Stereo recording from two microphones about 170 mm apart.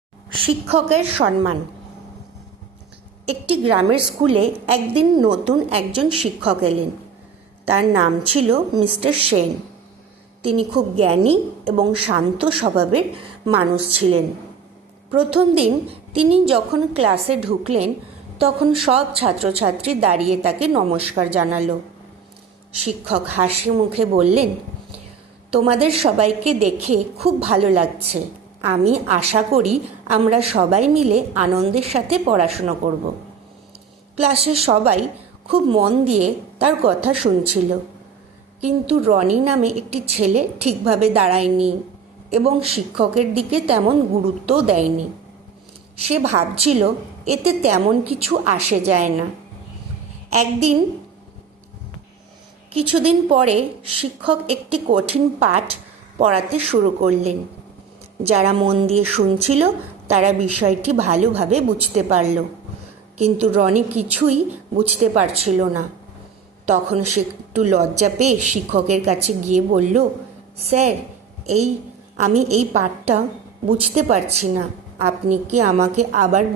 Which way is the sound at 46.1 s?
40° right (ahead or behind).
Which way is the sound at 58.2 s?
35° right (ahead or behind).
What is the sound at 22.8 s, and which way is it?
A woman's voice, 35° right (ahead or behind).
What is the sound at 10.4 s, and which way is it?
A woman's voice, 35° right (ahead or behind).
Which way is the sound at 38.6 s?
40° right (ahead or behind).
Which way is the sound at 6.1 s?
35° right (ahead or behind).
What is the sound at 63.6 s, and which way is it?
A woman's voice, 45° right (ahead or behind).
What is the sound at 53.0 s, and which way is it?
A woman's voice, 35° right (ahead or behind).